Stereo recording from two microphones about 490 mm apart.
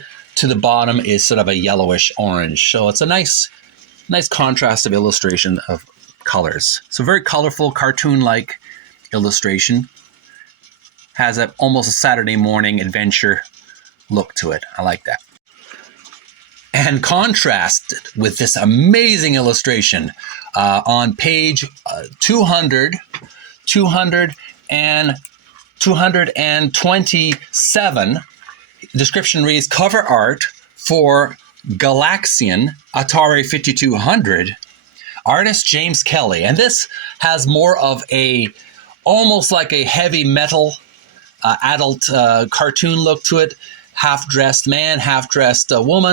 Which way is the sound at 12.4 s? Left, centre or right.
Left.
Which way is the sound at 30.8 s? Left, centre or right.
Left.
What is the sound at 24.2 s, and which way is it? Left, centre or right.
Speech, left.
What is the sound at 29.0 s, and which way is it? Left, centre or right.
Speech, left.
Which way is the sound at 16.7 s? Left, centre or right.
Left.